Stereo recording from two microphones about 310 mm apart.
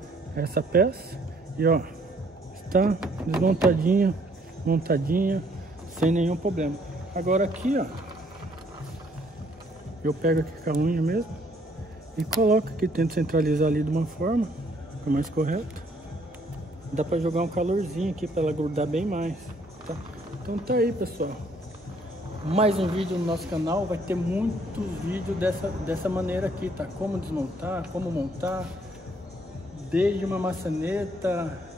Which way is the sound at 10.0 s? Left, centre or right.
Right.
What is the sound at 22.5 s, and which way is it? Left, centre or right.
A man's voice, centre.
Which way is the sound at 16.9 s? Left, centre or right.
Right.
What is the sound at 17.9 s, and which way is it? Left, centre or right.
Speech, centre.